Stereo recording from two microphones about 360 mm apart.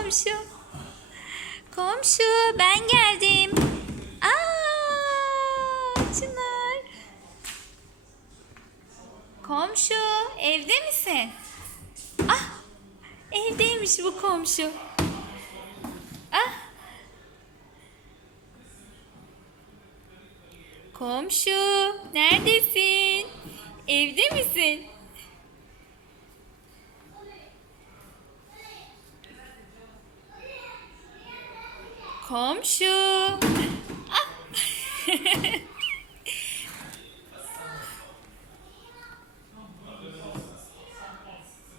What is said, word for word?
Komşu. Komşu ben geldim. Aa, Çınar. Komşu evde misin? Ah, evdeymiş bu komşu. Ah. Komşu neredesin? Evde misin? Komşu. Ah.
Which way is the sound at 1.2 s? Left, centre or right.
Centre.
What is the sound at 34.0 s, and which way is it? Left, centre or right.
Hiccup, centre.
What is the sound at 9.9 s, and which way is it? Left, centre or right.
Speech, centre.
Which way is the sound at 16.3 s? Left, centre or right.
Centre.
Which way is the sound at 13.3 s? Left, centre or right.
Centre.